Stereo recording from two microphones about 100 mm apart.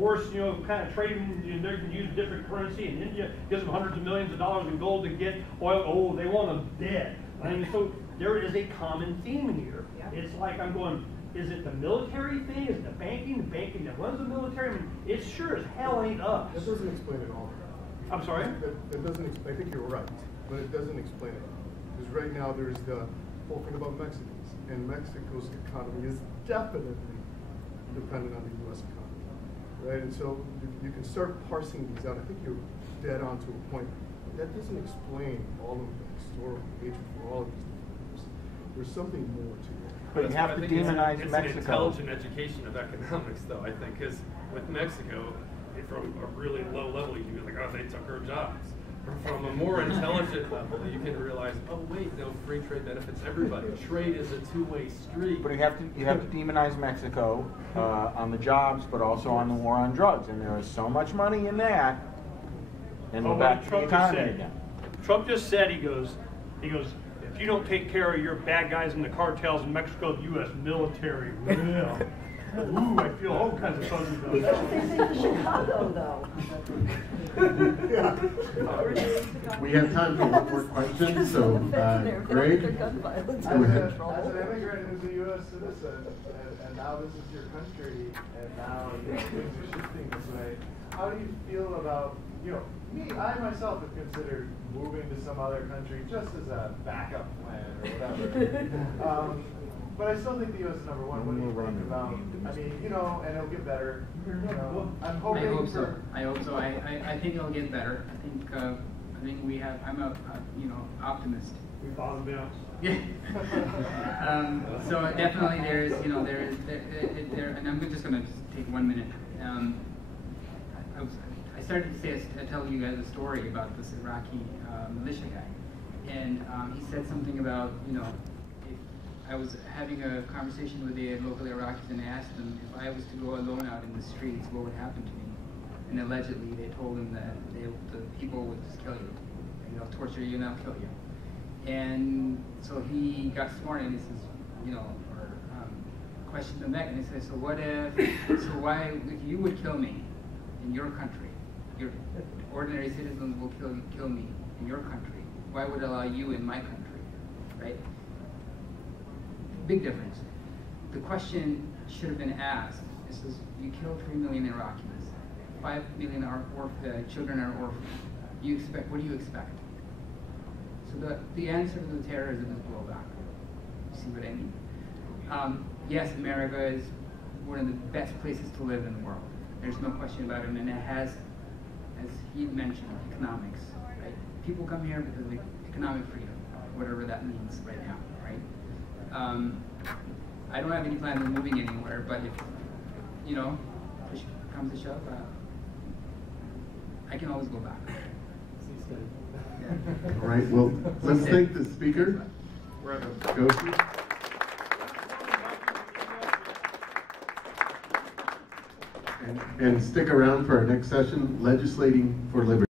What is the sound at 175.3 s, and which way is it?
A man's voice, centre (ahead or behind).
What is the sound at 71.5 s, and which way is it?
A man's voice, 15° right (ahead or behind).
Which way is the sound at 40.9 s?
25° left (ahead or behind).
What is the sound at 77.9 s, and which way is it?
Speech, 25° right (ahead or behind).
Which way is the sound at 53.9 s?
Centre (ahead or behind).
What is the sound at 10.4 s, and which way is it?
A man's voice, 10° right (ahead or behind).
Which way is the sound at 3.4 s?
5° right (ahead or behind).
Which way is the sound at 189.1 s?
5° left (ahead or behind).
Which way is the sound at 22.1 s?
10° right (ahead or behind).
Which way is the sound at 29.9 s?
5° right (ahead or behind).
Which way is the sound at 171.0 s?
5° left (ahead or behind).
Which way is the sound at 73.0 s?
5° right (ahead or behind).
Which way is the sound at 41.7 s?
5° left (ahead or behind).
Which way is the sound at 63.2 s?
20° left (ahead or behind).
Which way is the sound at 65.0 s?
Centre (ahead or behind).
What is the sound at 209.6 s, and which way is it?
A man's voice, 5° left (ahead or behind).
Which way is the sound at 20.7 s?
5° right (ahead or behind).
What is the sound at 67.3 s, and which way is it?
A man's voice, centre (ahead or behind).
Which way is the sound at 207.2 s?
30° left (ahead or behind).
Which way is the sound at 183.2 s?
5° left (ahead or behind).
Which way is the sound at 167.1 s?
5° left (ahead or behind).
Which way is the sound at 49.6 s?
5° right (ahead or behind).